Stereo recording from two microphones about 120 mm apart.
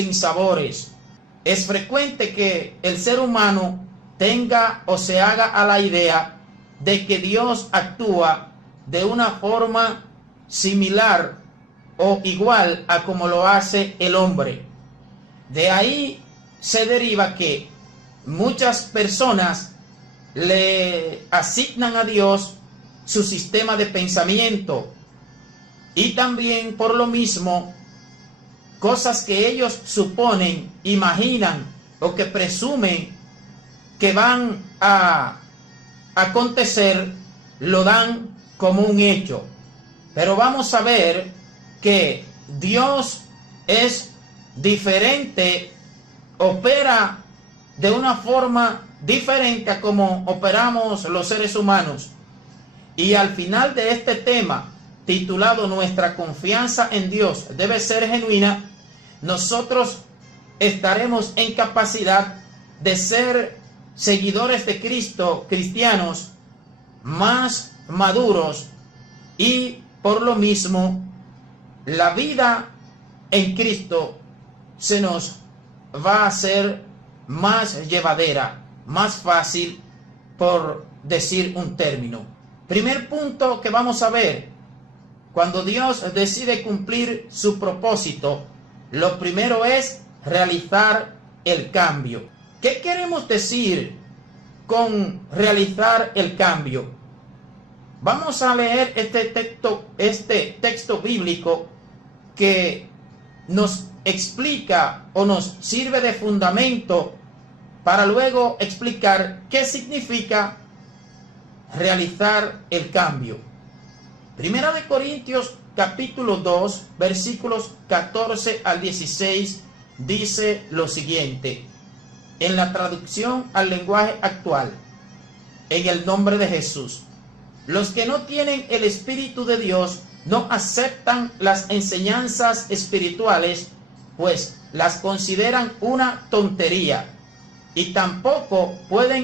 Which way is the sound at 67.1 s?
25° right (ahead or behind).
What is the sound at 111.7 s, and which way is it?
A man's voice, 25° right (ahead or behind).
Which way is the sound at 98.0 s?
30° right (ahead or behind).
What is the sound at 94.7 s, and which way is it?
A man's voice, 25° right (ahead or behind).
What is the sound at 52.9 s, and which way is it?
A man's voice, 25° right (ahead or behind).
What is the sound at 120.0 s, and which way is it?
Speech, 25° right (ahead or behind).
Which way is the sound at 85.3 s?
25° right (ahead or behind).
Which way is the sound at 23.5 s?
30° right (ahead or behind).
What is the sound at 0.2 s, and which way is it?
A man's voice, 25° right (ahead or behind).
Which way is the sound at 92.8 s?
25° right (ahead or behind).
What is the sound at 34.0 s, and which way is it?
Speech, 25° right (ahead or behind).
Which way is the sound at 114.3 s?
25° right (ahead or behind).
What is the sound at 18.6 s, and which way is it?
A man's voice, 25° right (ahead or behind).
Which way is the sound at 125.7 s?
25° right (ahead or behind).